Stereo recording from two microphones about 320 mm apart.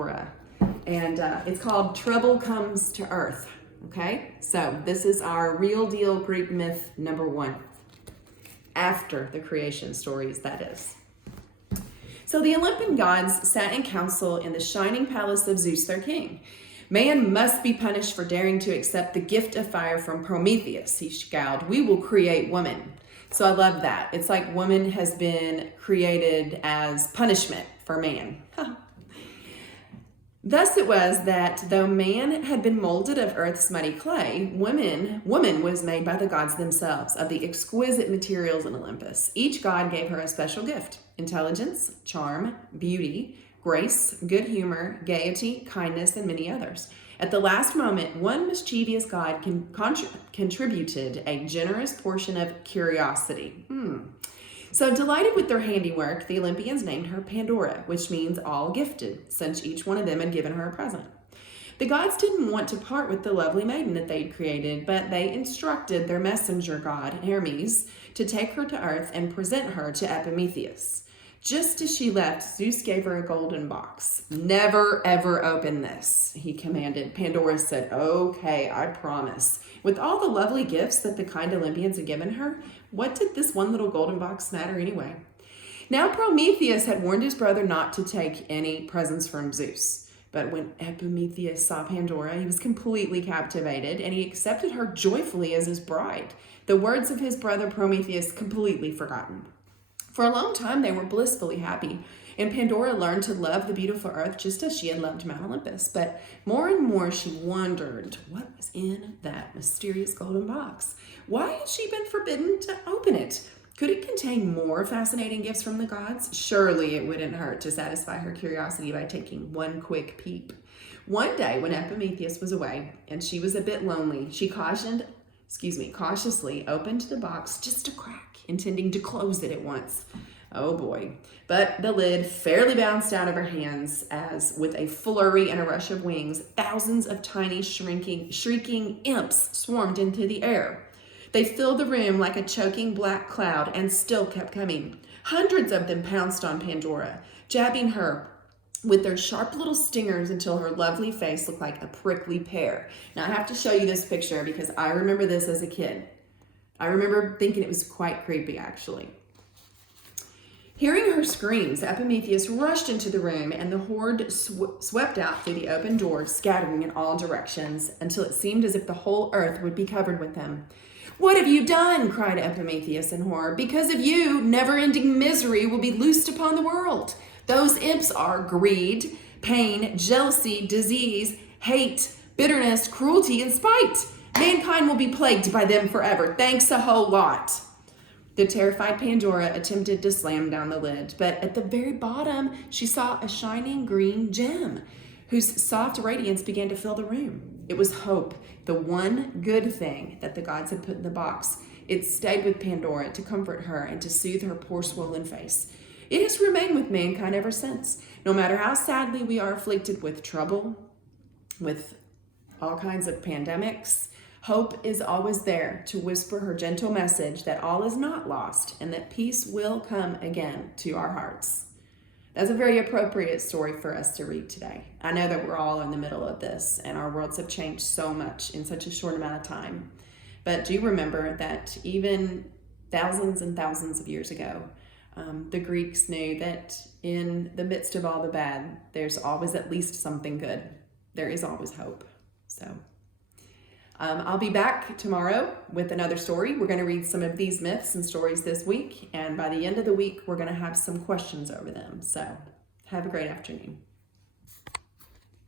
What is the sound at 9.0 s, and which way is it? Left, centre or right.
Speech, centre.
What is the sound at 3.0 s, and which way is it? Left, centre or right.
Speech, centre.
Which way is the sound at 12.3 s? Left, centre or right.
Centre.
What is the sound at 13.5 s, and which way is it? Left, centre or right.
Speech, centre.